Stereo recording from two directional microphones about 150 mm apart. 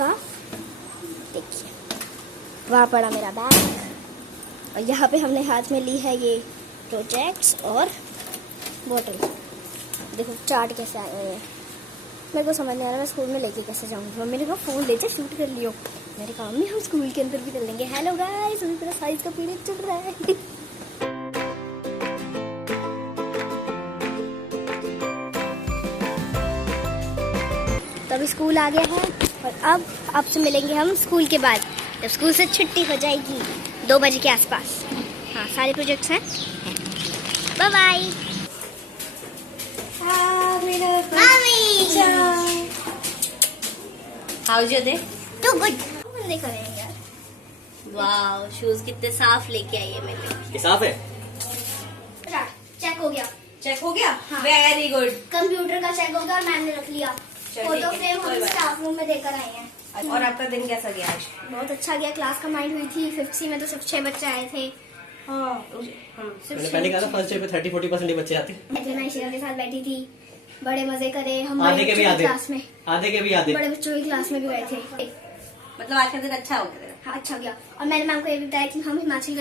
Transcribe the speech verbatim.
देखिए वहाँ पड़ा मेरा बैग और यहाँ पे हमने हाथ में ली है ये प्रोजेक्ट्स और बोतल। देखो चार्ट कैसे आए हुए हैं, मेरे को समझ नहीं आ रहा मैं स्कूल में लेके कैसे जाऊँगी। मम्मी ने कहा फ़ोन ले जा शूट कर लियो। मैंने कहा मम्मी हम स्कूल के अंदर भी कर लेंगे। हेलो गाइस, अभी मेरा साइंस का पीरियड चल रहा है। तब स्कूल आ गया है और अब आपसे मिलेंगे हम स्कूल के बाद, जब स्कूल से छुट्टी हो जाएगी दो बजे के आसपास। हाँ सारे प्रोजेक्ट्स हैं। Bye bye. How is your day? To good. मैंने देखा नहीं यार। वाओ शूज कितने साफ लेके आई है मेरे लिए। साफ है? चेक हो गया। चेक हो गया? Very good. कंप्यूटर का चेक हो गया और मैम ने रख लिया। फोटो फ्रेम हम स्टाफ रूम में देकर आए हैं। और आपका दिन कैसा गया आज? बहुत अच्छा गया। क्लास कंबाइंड हुई थी। फिफ्थ सी में तो सिर्फ छह बच्चे आए थे। हाँ मैंने पहले कहा था फर्स्ट डे पे थर्टी फोर्टी परसेंट बच्चे आते। मैं ईशिका के साथ बैठी थी, बड़े मजे करे हम। आधे के भी आधे क्लास में, आधे के भी आधे बड़े बच्चों की क्लास में भी गए थे। मतलब आज का दिन अच्छा हो गया। हाँ अच्छा गया। और मैंने मैम को ये भी बताया कि हम हिमाचल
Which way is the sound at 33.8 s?
10° right (ahead or behind).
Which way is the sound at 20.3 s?
10° right (ahead or behind).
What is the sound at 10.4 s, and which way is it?
Speech, 20° right (ahead or behind).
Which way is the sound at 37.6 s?
5° right (ahead or behind).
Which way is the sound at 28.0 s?
20° right (ahead or behind).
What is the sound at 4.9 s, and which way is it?
A woman's voice, 55° right (ahead or behind).